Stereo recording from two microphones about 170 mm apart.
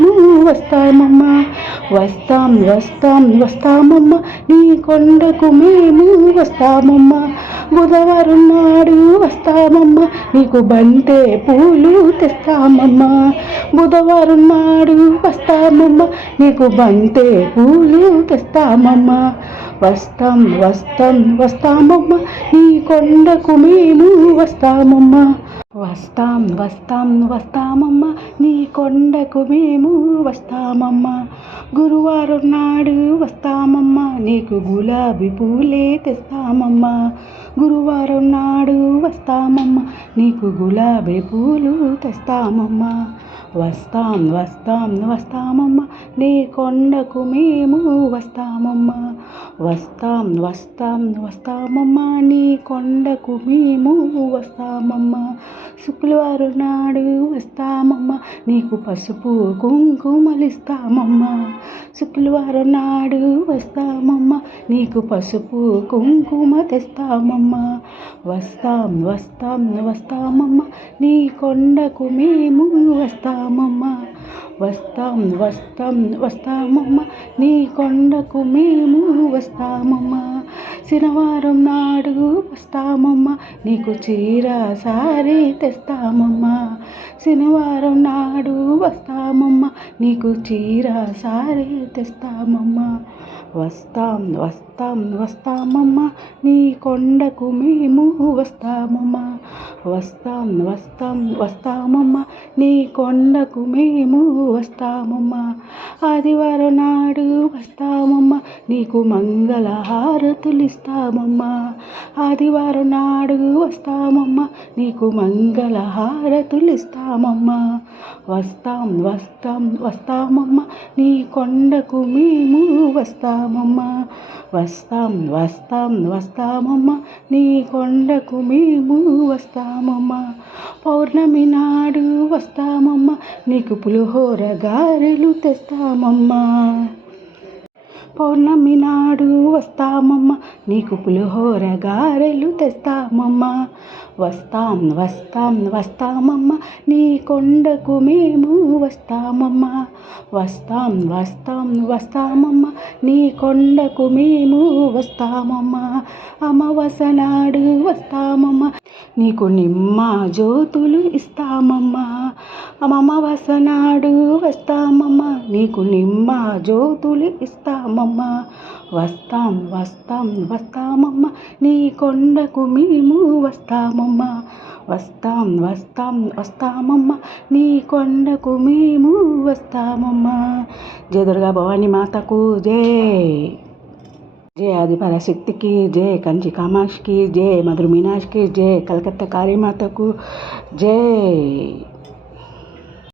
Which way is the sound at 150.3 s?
15° right (ahead or behind).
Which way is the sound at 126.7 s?
Centre (ahead or behind).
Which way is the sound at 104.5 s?
5° right (ahead or behind).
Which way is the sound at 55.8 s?
15° right (ahead or behind).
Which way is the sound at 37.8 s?
20° right (ahead or behind).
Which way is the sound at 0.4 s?
15° right (ahead or behind).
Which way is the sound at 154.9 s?
25° right (ahead or behind).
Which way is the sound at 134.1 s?
25° right (ahead or behind).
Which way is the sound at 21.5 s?
20° right (ahead or behind).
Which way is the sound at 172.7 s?
25° right (ahead or behind).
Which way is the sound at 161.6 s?
5° left (ahead or behind).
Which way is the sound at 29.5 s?
10° right (ahead or behind).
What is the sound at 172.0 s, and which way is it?
Speech, centre (ahead or behind).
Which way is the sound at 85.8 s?
15° right (ahead or behind).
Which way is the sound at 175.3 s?
5° right (ahead or behind).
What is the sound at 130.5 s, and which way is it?
Speech, 10° right (ahead or behind).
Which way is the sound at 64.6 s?
15° right (ahead or behind).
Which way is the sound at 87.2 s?
15° right (ahead or behind).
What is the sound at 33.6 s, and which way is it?
Speech, centre (ahead or behind).